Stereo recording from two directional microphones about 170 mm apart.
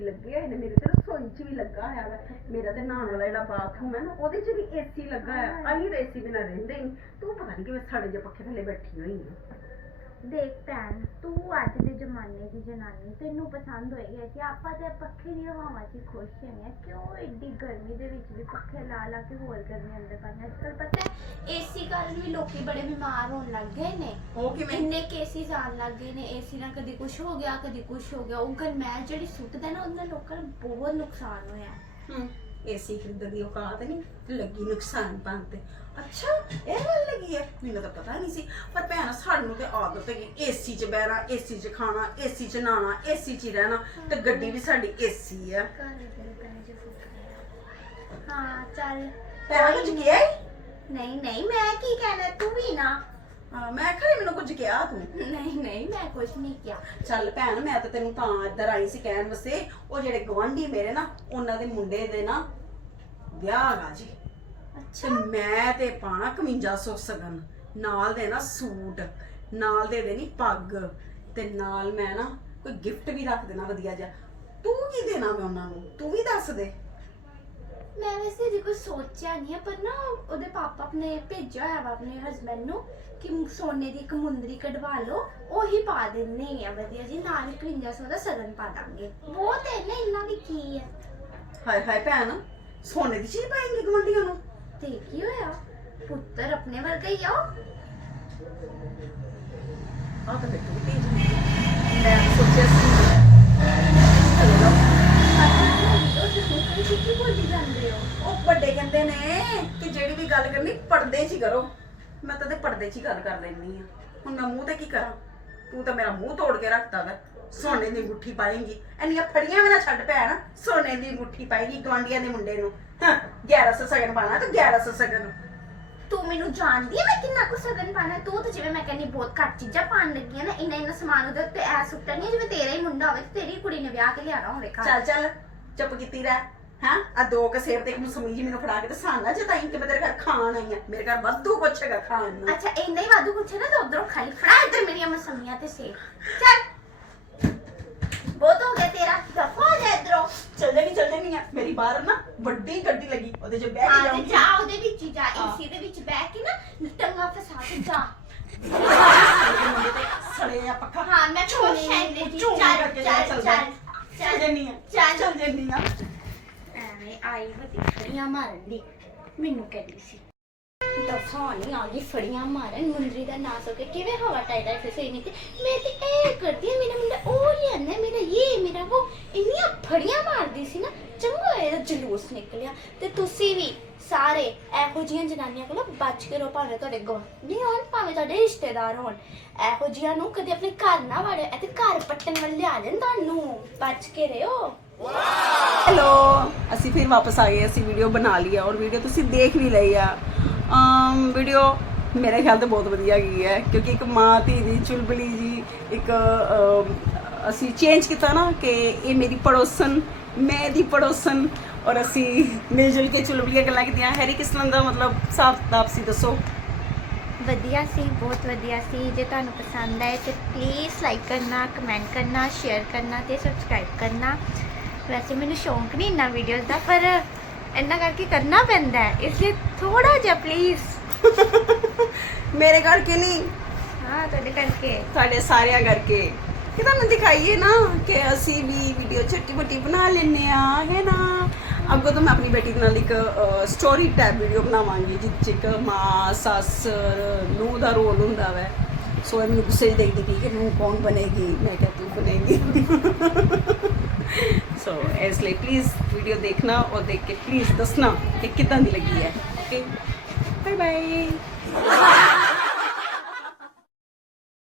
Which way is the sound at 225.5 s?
5° left (ahead or behind).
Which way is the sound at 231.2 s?
20° right (ahead or behind).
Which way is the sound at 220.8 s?
Centre (ahead or behind).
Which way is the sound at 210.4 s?
5° right (ahead or behind).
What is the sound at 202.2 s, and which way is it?
A woman's voice, 10° right (ahead or behind).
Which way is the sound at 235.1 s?
15° right (ahead or behind).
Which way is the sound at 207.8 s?
10° right (ahead or behind).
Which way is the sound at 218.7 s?
5° left (ahead or behind).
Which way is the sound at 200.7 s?
5° right (ahead or behind).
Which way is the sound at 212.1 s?
15° right (ahead or behind).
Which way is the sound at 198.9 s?
10° right (ahead or behind).